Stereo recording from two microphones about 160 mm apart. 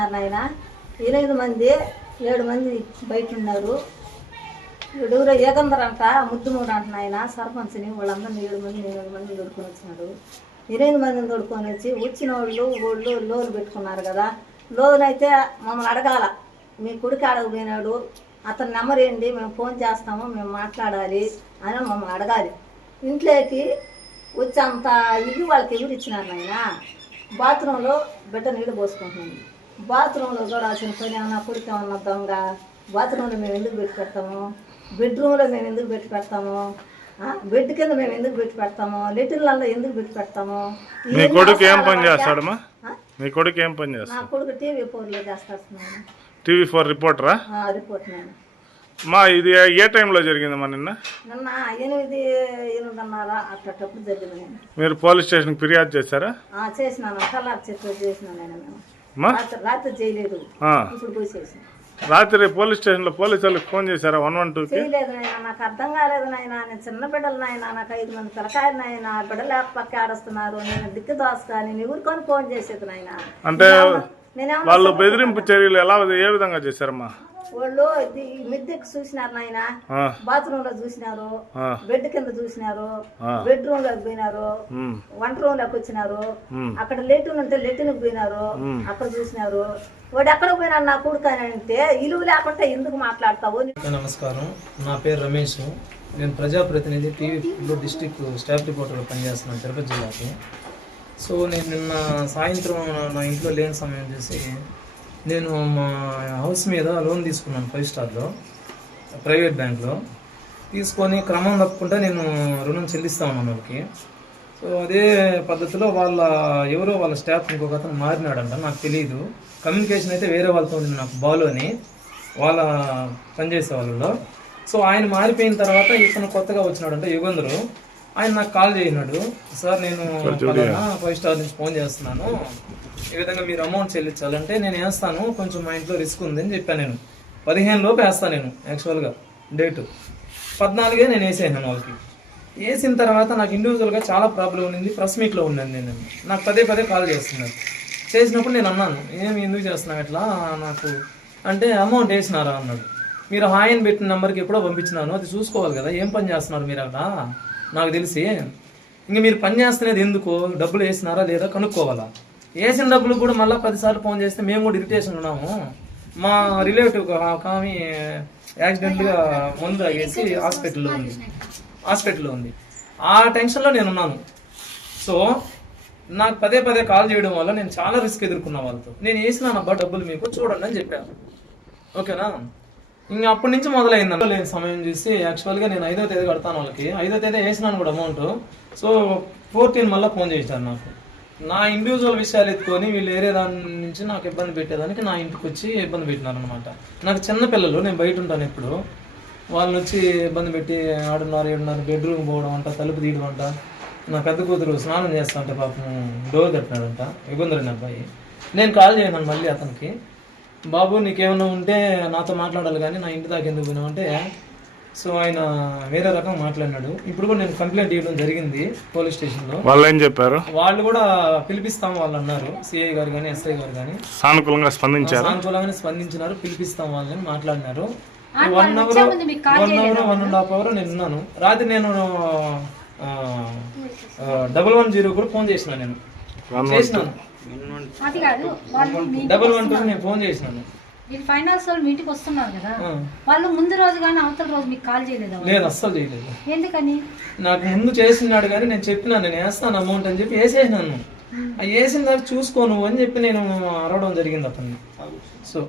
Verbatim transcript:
ఆయన ఎనిమిది మంది ఏడు మంది బయట ఉన్నారు. ఎవరో ఏకందరు అంట ముద్దుమూడు అంటున్నా ఆయన సర్పంచ్ని వాళ్ళందరినీ ఏడు మంది ఎనిమిది మంది తోడుకొని వచ్చినాడు. ఎనిమిది మందిని తోడుకొని వచ్చి వచ్చిన వాళ్ళు వాళ్ళు లోన్ పెట్టుకున్నారు కదా. లోన్ అయితే మమ్మల్ని అడగాల, మీ కొడుకు అడగపోయినాడు, అతని నెంబర్ ఏంటి, మేము ఫోన్ చేస్తాము, మేము మాట్లాడాలి అని మమ్మల్ని అడగాలి. ఇంట్లోకి వచ్చి అంత ఇది వాళ్ళకి ఎవరు ఇచ్చినారు ఆయన. బాత్రూంలో బిడ్డ నీళ్ళు పోసుకుంటుంది. బాత్రూంలో చూడాల్సిన పని ఏమన్నా కొడుకు ఏమన్నా దొంగ, బాత్రూంలో మేము ఎందుకు పెట్టి పెడతాము, బెడ్రూమ్లో మేము ఎందుకు పెట్టి పెడతాము, బెడ్ కింద మేము ఎందుకు పెట్టి పెడతాము, లెటర్లలో ఎందుకు పెట్టి పెడతాము. మీ కొడుకు ఏం పని చేస్తాడమ్మా? మీ కొడుకు ఏం పని చేస్తాడు? నా కొడుకు టీవీ ఫోర్లో చేస్తాడు. TV four రిపోర్టరా? రిపోర్ట్ నేను. మా ఇది ఏ టైంలో జరిగిందమ్మా? నిన్న నిన్న ఎనిమిది ఎనిమిదిన్నర అట్టప్పుడు జరిగింది. మీరు పోలీస్ స్టేషన్కి ఫిర్యాదు చేశారా? చేసినాను, కల్లాపు చెట్టు చేసినాను నేను. రాత్రి చేయలేదు, ఇప్పుడు పోయి చేసాను. రాత్రి పోలీస్ స్టేషన్లో పోలీసు వాళ్ళకి ఫోన్ చేశారా? వన్ వన్ టూ చేయలేదు నాయన, నాకు అర్థం కాలేదు నాయన. నేను చిన్న బిడ్డలు నాయన, నాకు ఐదు మంది పిల్లకాయలు నాయన, బిడ్డలు పక్క ఆడొస్తున్నారు, నేను దిక్కు దోసుకా, నేను ఎవరికొని ఫోన్ చేసేది నాయన. అంటే వాళ్ళు బెదిరింపు చర్యలు ఎలా ఏ విధంగా చేశారమ్మా? వాళ్ళు మిద్దెకి చూసినారు నాయన, బాత్రూమ్ లో చూసినారు, బెడ్ కింద చూసినారు, బెడ్ రూమ్ లోకి పోయినారు, వంట రూమ్ లోకి వచ్చినారు, అక్కడ లెటిన్ ఉంటే లెటిన్ పోయినారు, అక్కడ చూసినారు. వాడు ఎక్కడ పోయినా నా కొడుకు అని అంటే ఇలువ లేకుండా ఎందుకు మాట్లాడతావు? నమస్కారం, నా పేరు రమేష్. నేను ప్రజాప్రతినిధి టీవీలో డిస్ట్రిక్ట్ స్టాఫ్ రిపోర్టర్గా పనిచేస్తున్నాను తిరుపతి జిల్లాకి. సో నేను నిన్న సాయంత్రం నా ఇంట్లో లేని సమయం చేసి నేను మా హౌస్ మీద లోన్ తీసుకున్నాను ఫైవ్ స్టార్లో ప్రైవేట్ బ్యాంక్లో. తీసుకొని క్రమం తప్పకుండా నేను రుణం చెల్లిస్తా ఉన్నాను వాళ్ళకి. సో అదే పద్ధతిలో వాళ్ళ ఎవరో వాళ్ళ స్టాఫ్ ఇంకొక అతను మారినాడంట, నాకు తెలియదు. కమ్యూనికేషన్ అయితే వేరే వాళ్ళతో ఉంది నాకు, బాలు అని వాళ్ళ పనిచేసే వాళ్ళలో. సో ఆయన మారిపోయిన తర్వాత ఇతను కొత్తగా వచ్చినాడంట యుగంధరు. ఆయన నాకు కాల్ చేసినాడు, సార్ నేను ఫైవ్ స్టార్ నుంచి ఫోన్ చేస్తున్నాను, ఈ విధంగా మీరు అమౌంట్ చెల్లించాలంటే నేను వేస్తాను, కొంచెం మా ఇంట్లో రిస్క్ ఉందని చెప్పాను. నేను పదిహేను లోపు వేస్తాను నేను యాక్చువల్గా డేటు పద్నాలుగే నేను వేసేసాను వాళ్ళకి. వేసిన తర్వాత నాకు ఇండివిజువల్గా చాలా ప్రాబ్లం ఉంది, ప్రెస్ మీట్లో ఉన్నాను నేను. నాకు పదే పదే కాల్ చేస్తున్నారు. చేసినప్పుడు నేను అన్నాను, ఏమి ఎందుకు చేస్తున్నావు ఇట్లా నాకు అంటే, అమౌంట్ వేసినారా అన్నాడు. మీరు హాయ్ అని పెట్టిన నెంబర్కి ఎప్పుడో పంపించినాను, అది చూసుకోవాలి కదా, ఏం పని చేస్తున్నారు మీరు అక్కడ నాకు తెలిసి. ఇంక మీరు పని చేస్తున్నది ఎందుకు, డబ్బులు వేసినారా లేదా కనుక్కోవాలా. వేసిన డబ్బులు కూడా మళ్ళీ పదిసార్లు ఫోన్ చేస్తే మేము కూడా ఇరిటేషన్ ఉన్నాము. మా రిలేటివ్ ఒక ఆమె యాక్సిడెంట్గా మందు తాగేసి హాస్పిటల్లో ఉంది హాస్పిటల్లో ఉంది ఆ టెన్షన్లో నేను ఉన్నాను. సో నాకు పదే పదే కాల్ చేయడం వల్ల నేను చాలా రిస్క్ ఎదుర్కొన్నా వాళ్ళతో. నేను వేసినాను అబ్బా డబ్బులు మీకు చూడండి అని చెప్పాను, ఓకేనా. ఇంక అప్పటి నుంచి మొదలైంది లేని సమయం చూసి యాక్చువల్గా నేను ఐదో తేదీ కడతాను వాళ్ళకి. ఐదో తేదీ వేసినాను కూడా అమౌంట్. సో ఫోర్టీన్ మళ్ళీ ఫోన్ చేశారు నాకు. నా ఇండివిజువల్ విషయాలు ఎత్తుకొని వీళ్ళు వేరే దాని నుంచి నాకు ఇబ్బంది పెట్టేదానికి నా ఇంటికి వచ్చి ఇబ్బంది పెట్టినారు అనమాట. నాకు చిన్న పిల్లలు, నేను బయట ఉంటాను ఎప్పుడు, వాళ్ళని వచ్చి ఇబ్బంది పెట్టి ఆడున్నారు ఏడున్నారు, బెడ్రూమ్ పోవడం అంట, తలుపు తీయడం అంట. నా పెద్ద కూతురు స్నానం చేస్తా అంటే పాపం డోర్ కట్టినాడంట యుగంధర్ అబ్బాయి. నేను కాల్ చేయను మళ్ళీ అతనికి, బాబు నీకేమైనా ఉంటే నాతో మాట్లాడాలి కానీ నా ఇంటి దాకా ఎందుకు పోయినామంటే, సో ఆయన వేరే రకం మాట్లాడినాడు. ఇప్పుడు కూడా నేను కంప్లైంట్ ఇవ్వడం జరిగింది పోలీస్ స్టేషన్లో. వాళ్ళు ఏం చెప్పారు? వాళ్ళు కూడా పిలిపిస్తాం వాళ్ళు అన్నారు, సిఐ గారు కానీ ఎస్ఐ గారు కానీ సానుకూలంగా స్పందించారు. సానుకూలంగానే స్పందించినారు, పిలిపిస్తాం వాళ్ళని మాట్లాడినారు. One hour one hour one and half hour నేను ఉన్నాను. రాత్రి నేను డబల్ వన్ జీరో కూడా ఫోన్ చేసినా, నేను చేసినాను డబల్ వన్ టూ నేను ఫోన్ చేసినాను. మీరు ఫైనాన్స్ వాళ్ళు మీటికి వస్తున్నారు కదా, వాళ్ళు ముందు రోజు కానీ అవతల రోజు మీకు కాల్ చేయలేదు? లేదు, అస్సలు చేయలేదు. ఎందుకని? నాకు ముందు చేసినాడు కానీ నేను చెప్పినాను నేను వేస్తాను అమౌంట్ అని చెప్పి వేసేసినాను. వేసిన దాకా చూసుకోను అని చెప్పి నేను అరవడం జరిగింది అతన్ని. సో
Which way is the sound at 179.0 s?
15° left (ahead or behind).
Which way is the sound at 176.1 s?
20° left (ahead or behind).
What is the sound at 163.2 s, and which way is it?
Speech, 15° left (ahead or behind).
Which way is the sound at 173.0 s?
15° left (ahead or behind).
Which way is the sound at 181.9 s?
10° left (ahead or behind).